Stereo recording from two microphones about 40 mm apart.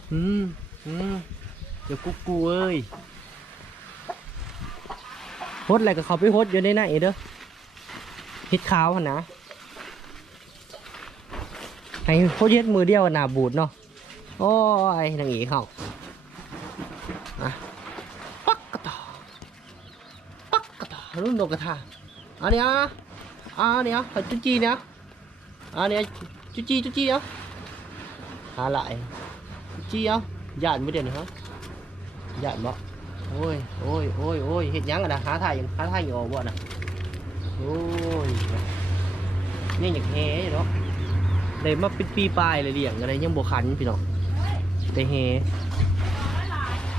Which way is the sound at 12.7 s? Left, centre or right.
Left.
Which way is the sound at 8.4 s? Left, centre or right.
Left.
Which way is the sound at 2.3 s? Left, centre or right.
Left.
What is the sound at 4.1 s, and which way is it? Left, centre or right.
Chicken, left.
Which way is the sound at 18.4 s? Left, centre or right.
Left.